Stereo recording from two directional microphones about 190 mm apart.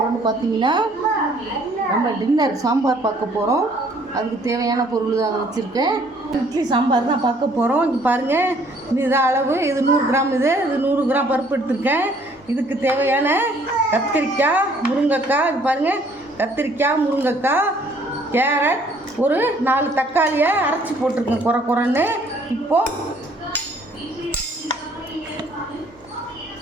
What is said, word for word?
வந்து பார்த்தீங்கன்னா நம்ம டின்னர் சாம்பார் பார்க்க போகிறோம். அதுக்கு தேவையான பொருள் தான் வச்சுருக்கேன். இட்லி சாம்பார் தான் பார்க்க போகிறோம். இங்கே பாருங்கள், இதுதான் அளவு. இது நூறு கிராம் இது இது நூறு கிராம் பருப்பு எடுத்துருக்கேன். இதுக்கு தேவையான கத்திரிக்காய், முருங்கைக்காய், இது பாருங்கள், கத்திரிக்காய், முருங்கைக்காய், கேரட், ஒரு நாலு தக்காளியை அரைச்சி போட்டிருக்கேன் குறை குறைன்னு. இப்போது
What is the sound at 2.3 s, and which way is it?
A woman's voice, 20° right (ahead or behind).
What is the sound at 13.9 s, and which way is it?
A woman's voice, 10° right (ahead or behind).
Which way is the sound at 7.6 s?
10° right (ahead or behind).